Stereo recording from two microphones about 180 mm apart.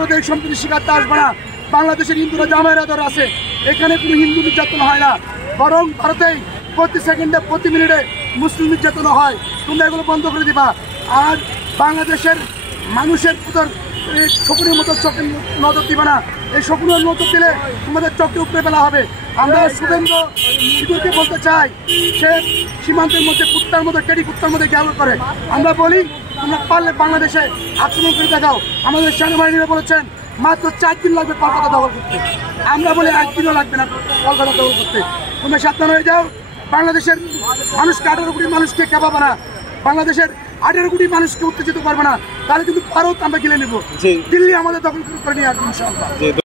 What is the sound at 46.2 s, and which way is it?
Speech, 45° left (ahead or behind).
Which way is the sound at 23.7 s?
30° left (ahead or behind).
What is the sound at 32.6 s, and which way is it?
A man's voice, 25° left (ahead or behind).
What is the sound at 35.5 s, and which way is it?
A man's voice, 30° left (ahead or behind).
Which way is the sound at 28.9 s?
30° left (ahead or behind).